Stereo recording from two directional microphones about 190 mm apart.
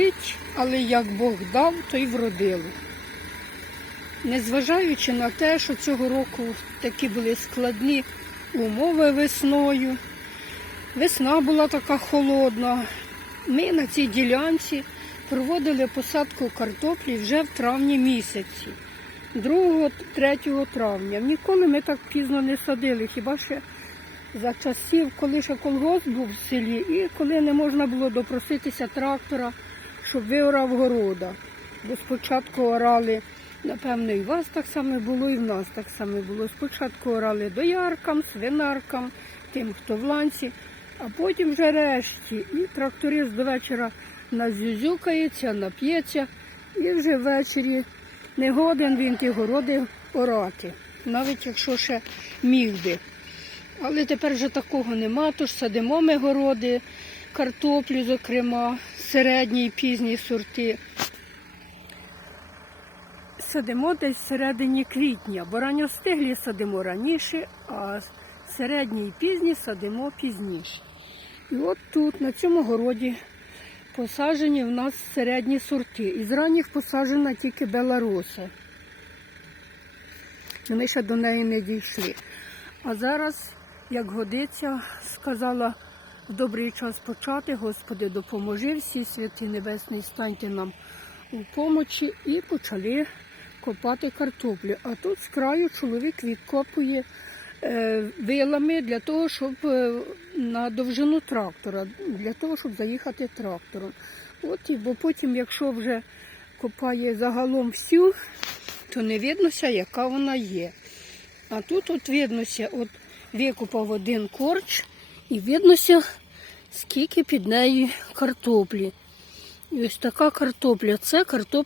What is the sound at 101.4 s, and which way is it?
Speech, 15° left (ahead or behind).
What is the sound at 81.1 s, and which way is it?
Speech, 15° left (ahead or behind).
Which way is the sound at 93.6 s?
25° left (ahead or behind).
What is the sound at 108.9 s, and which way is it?
Speech, centre (ahead or behind).